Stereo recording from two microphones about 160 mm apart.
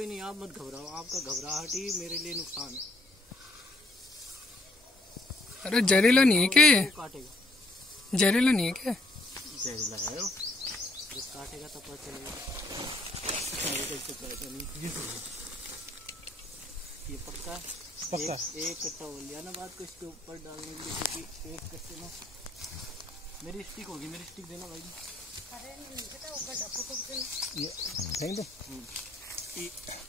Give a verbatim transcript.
नहीं, आप मत घबराओ, आपका घबराहट ही मेरे लिए नुकसान है। अरे जहरीला नहीं है क्या ये? काटेगा। जहरीला नहीं है क्या? जहरीला है वो, जब काटेगा तब पता चलेगा। ये पक्का पक्का एक, एक कट्टा हो लिया ना बात को इसके ऊपर डालने के लिए, क्योंकि एक कट्टे में मेरी स्टिक होगी। मेरी स्टिक देना भाई। अरे नहीं बेटा, ऊपर डब्बा तो ये फेंक दे।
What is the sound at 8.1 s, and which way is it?
Speech, 5° left (ahead or behind).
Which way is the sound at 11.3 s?
Centre (ahead or behind).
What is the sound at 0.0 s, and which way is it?
Speech, centre (ahead or behind).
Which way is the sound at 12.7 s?
35° right (ahead or behind).